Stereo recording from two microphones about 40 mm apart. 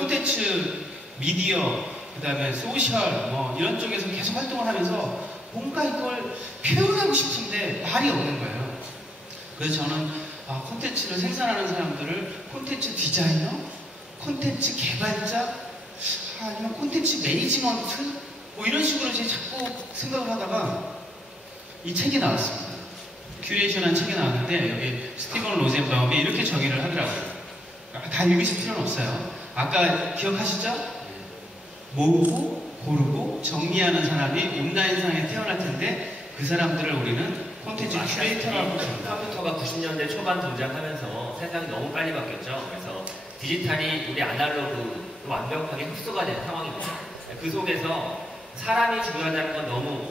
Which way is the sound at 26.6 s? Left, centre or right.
Centre.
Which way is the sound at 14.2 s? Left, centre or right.
Right.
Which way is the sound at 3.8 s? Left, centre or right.
Right.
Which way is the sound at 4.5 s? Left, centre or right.
Centre.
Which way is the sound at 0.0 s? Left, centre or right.
Right.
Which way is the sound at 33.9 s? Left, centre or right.
Right.